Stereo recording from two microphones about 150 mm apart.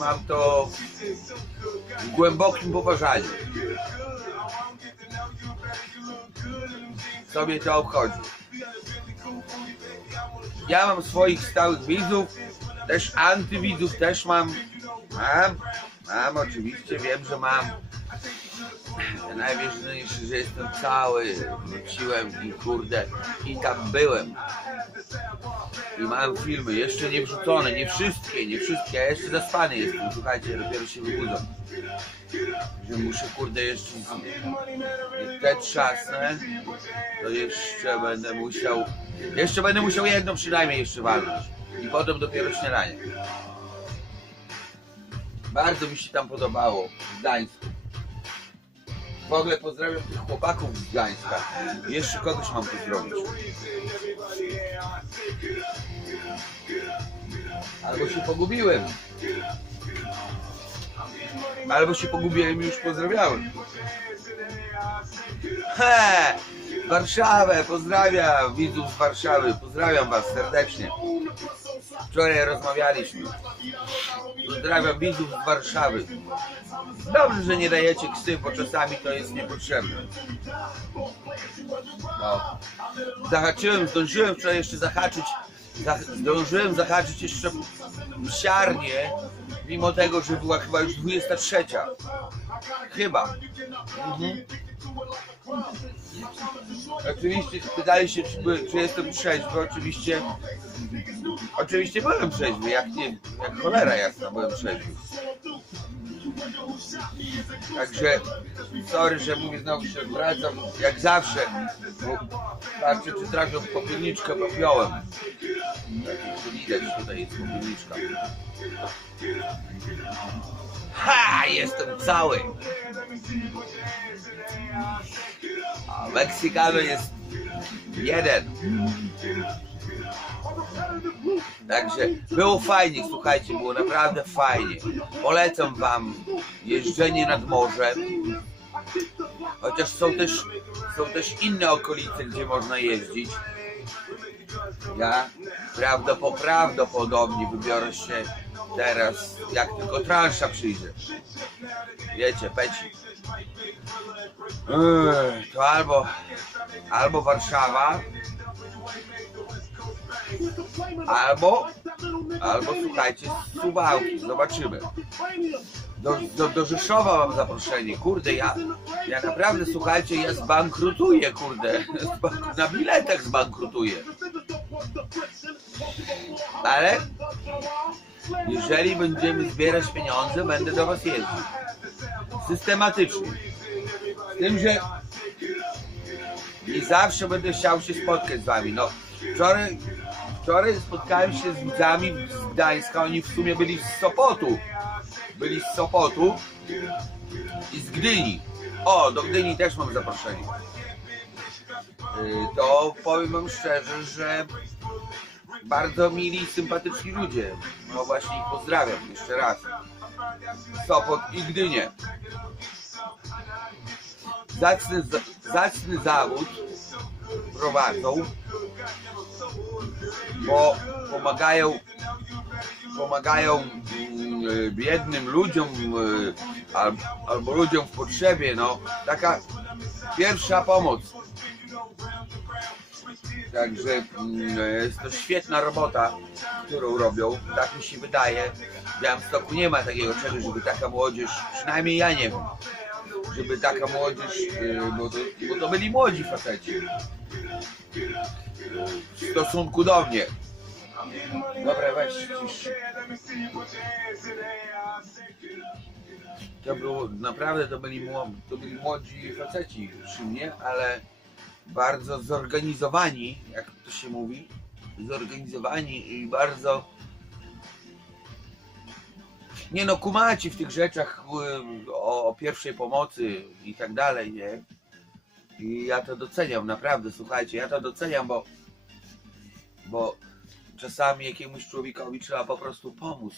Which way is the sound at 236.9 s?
5° right (ahead or behind).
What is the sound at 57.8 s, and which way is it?
Speech, 70° left (ahead or behind).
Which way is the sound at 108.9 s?
5° right (ahead or behind).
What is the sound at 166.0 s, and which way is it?
A man's voice, 5° right (ahead or behind).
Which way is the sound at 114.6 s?
10° right (ahead or behind).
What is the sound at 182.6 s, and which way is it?
Speech, 5° right (ahead or behind).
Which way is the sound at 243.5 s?
5° right (ahead or behind).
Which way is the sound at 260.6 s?
Centre (ahead or behind).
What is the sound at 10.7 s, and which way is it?
Speech, 5° right (ahead or behind).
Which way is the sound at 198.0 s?
10° right (ahead or behind).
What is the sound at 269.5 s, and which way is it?
Speech, 5° right (ahead or behind).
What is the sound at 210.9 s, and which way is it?
Speech, 5° right (ahead or behind).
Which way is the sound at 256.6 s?
10° right (ahead or behind).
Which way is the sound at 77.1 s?
Centre (ahead or behind).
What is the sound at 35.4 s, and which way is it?
A man's voice, 5° right (ahead or behind).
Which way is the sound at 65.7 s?
Centre (ahead or behind).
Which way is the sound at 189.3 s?
10° right (ahead or behind).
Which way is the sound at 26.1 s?
5° right (ahead or behind).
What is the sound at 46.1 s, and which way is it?
A man's voice, 10° right (ahead or behind).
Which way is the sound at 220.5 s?
5° right (ahead or behind).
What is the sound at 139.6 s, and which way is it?
Speech, 5° right (ahead or behind).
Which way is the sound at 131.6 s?
Centre (ahead or behind).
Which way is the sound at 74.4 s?
5° right (ahead or behind).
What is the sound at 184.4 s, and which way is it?
A man's voice, centre (ahead or behind).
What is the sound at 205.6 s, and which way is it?
Speech, centre (ahead or behind).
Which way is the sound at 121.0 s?
5° right (ahead or behind).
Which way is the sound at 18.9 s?
5° right (ahead or behind).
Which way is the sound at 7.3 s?
10° right (ahead or behind).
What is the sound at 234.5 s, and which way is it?
Speech, 5° right (ahead or behind).